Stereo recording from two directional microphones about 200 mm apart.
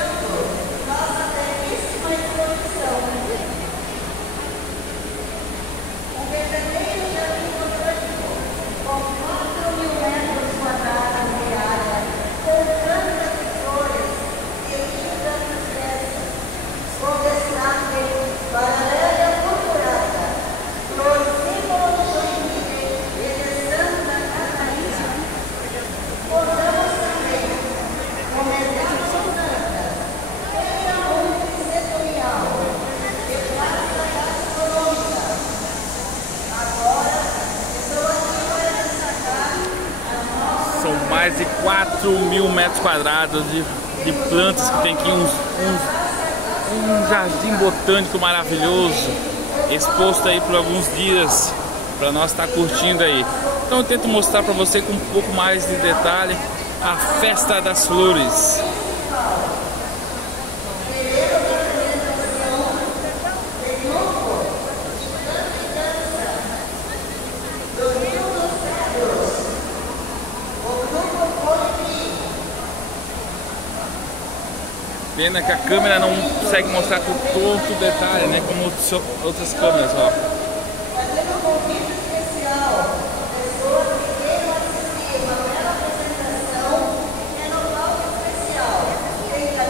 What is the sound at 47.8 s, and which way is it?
Speech, 25° right (ahead or behind).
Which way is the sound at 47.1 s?
15° right (ahead or behind).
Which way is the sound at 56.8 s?
30° right (ahead or behind).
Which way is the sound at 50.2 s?
30° right (ahead or behind).